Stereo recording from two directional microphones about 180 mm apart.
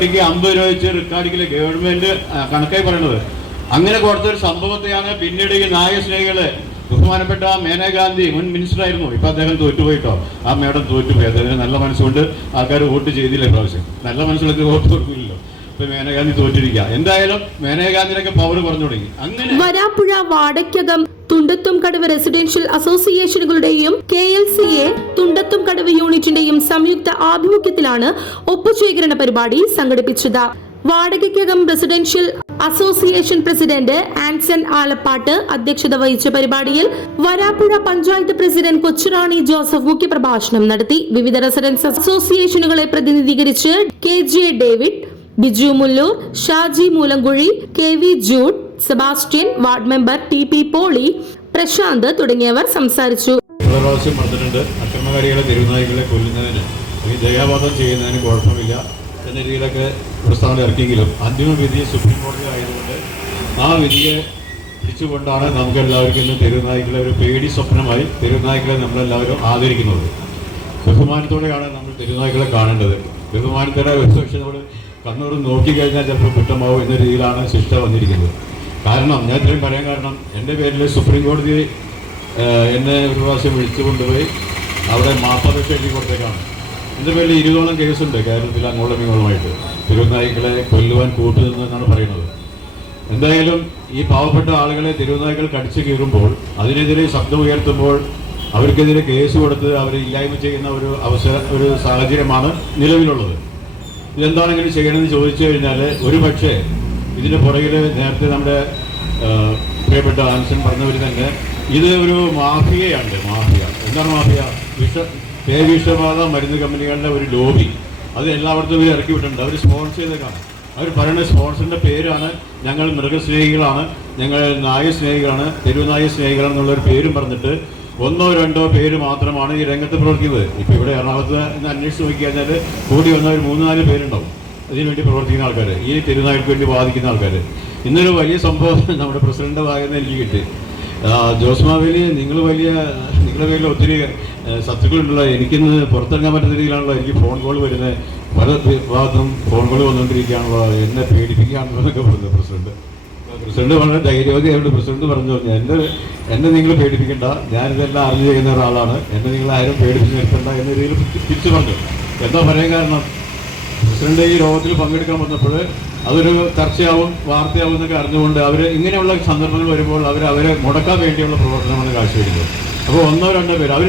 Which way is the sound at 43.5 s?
25° right (ahead or behind).